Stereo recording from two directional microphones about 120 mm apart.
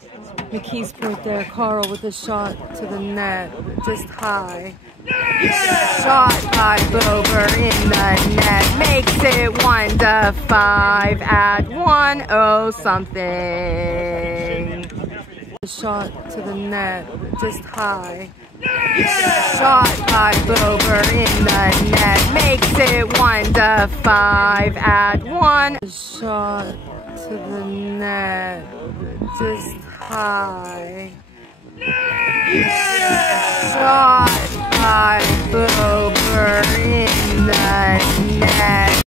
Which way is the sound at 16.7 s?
25° right (ahead or behind).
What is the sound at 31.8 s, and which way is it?
Speech, 90° right.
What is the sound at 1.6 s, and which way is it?
Speech, 45° right (ahead or behind).